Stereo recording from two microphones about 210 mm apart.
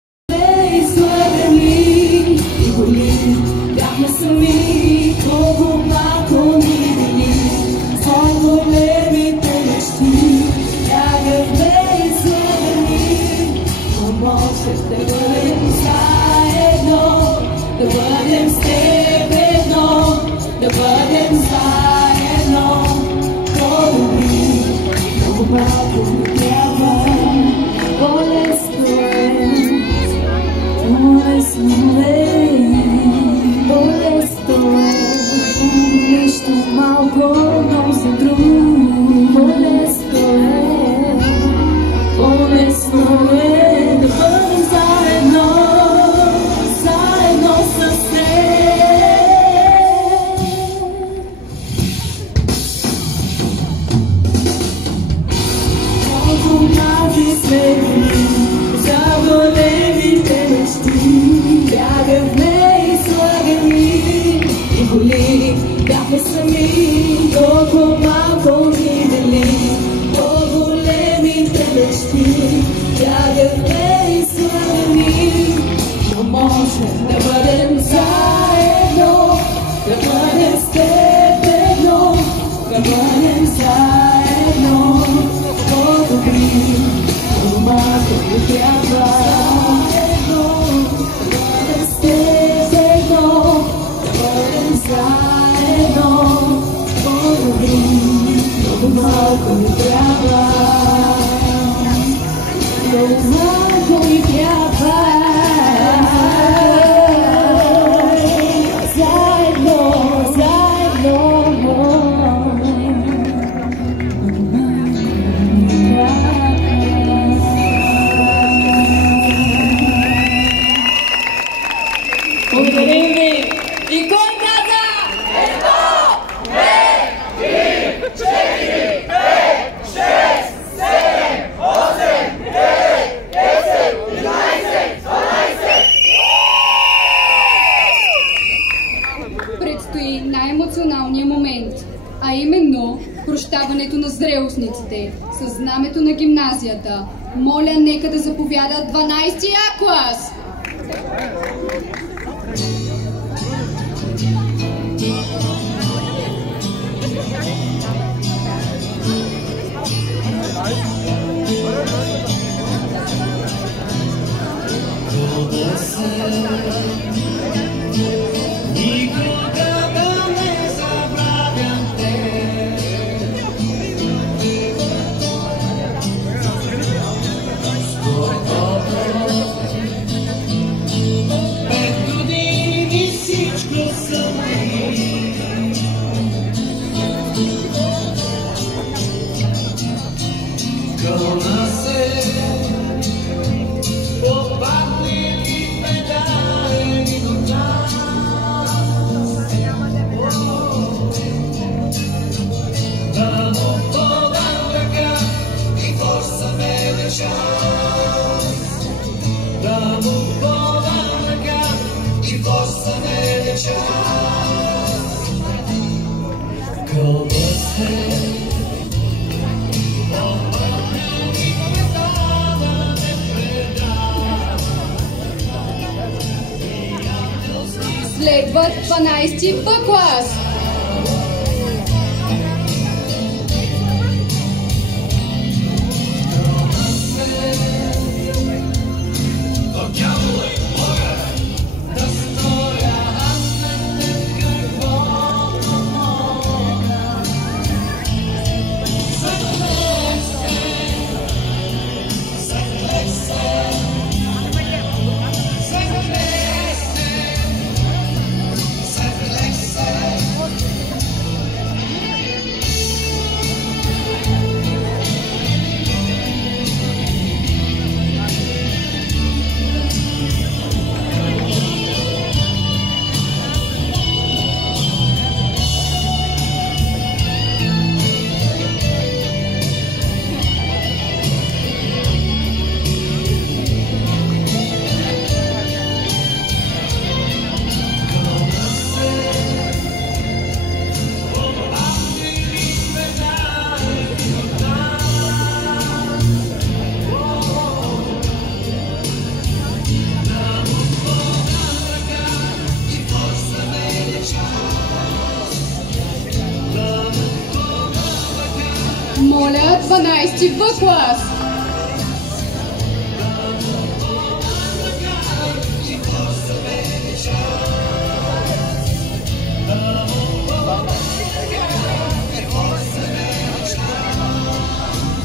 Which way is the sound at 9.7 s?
50° left (ahead or behind).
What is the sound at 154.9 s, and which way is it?
Music, 40° left (ahead or behind).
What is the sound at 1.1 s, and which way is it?
Music, 45° left (ahead or behind).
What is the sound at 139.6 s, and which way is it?
A woman's voice, 50° left (ahead or behind).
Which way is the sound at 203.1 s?
50° left (ahead or behind).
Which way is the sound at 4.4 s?
45° left (ahead or behind).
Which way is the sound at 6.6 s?
45° left (ahead or behind).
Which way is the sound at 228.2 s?
45° left (ahead or behind).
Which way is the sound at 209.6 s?
50° left (ahead or behind).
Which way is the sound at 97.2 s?
50° left (ahead or behind).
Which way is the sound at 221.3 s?
40° left (ahead or behind).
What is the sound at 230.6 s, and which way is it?
Music, 45° left (ahead or behind).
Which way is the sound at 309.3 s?
45° left (ahead or behind).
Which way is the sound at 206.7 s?
50° left (ahead or behind).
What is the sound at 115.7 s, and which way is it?
Music, 50° left (ahead or behind).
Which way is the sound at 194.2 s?
50° left (ahead or behind).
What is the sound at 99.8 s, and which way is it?
Music, 50° left (ahead or behind).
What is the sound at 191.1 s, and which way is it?
Music, 50° left (ahead or behind).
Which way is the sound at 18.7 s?
45° left (ahead or behind).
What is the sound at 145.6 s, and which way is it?
A woman's voice, 50° left (ahead or behind).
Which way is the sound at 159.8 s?
35° left (ahead or behind).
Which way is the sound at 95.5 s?
50° left (ahead or behind).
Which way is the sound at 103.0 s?
45° left (ahead or behind).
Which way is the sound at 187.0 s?
25° left (ahead or behind).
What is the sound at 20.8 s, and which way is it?
Music, 50° left (ahead or behind).